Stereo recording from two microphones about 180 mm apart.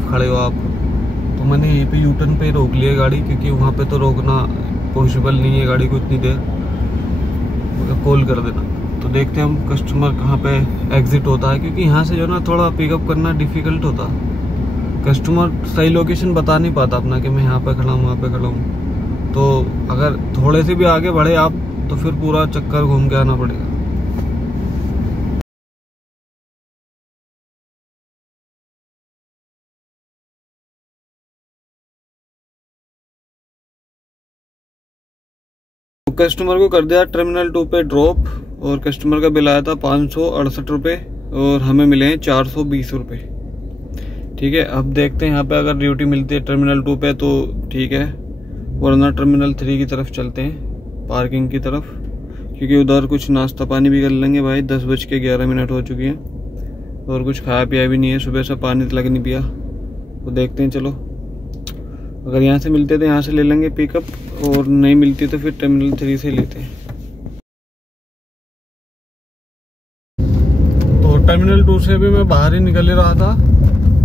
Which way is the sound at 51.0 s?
5° left (ahead or behind).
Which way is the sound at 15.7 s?
Centre (ahead or behind).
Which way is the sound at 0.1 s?
5° right (ahead or behind).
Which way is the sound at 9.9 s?
5° right (ahead or behind).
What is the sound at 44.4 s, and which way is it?
Speech, centre (ahead or behind).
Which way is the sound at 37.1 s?
5° right (ahead or behind).